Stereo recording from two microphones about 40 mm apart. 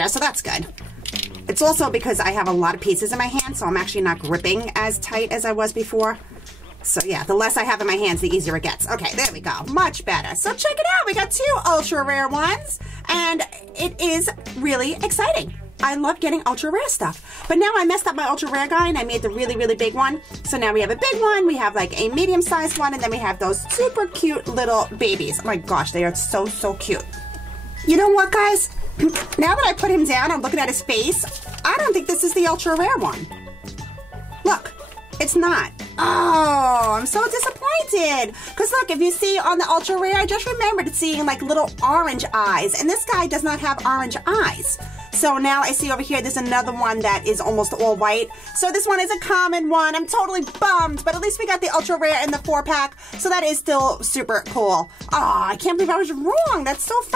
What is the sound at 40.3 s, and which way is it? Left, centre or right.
Speech, centre.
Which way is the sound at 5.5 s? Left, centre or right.
Centre.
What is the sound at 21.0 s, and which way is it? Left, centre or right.
A woman's voice, centre.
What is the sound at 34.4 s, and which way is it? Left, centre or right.
Speech, centre.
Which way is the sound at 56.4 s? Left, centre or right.
Centre.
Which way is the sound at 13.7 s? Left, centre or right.
Centre.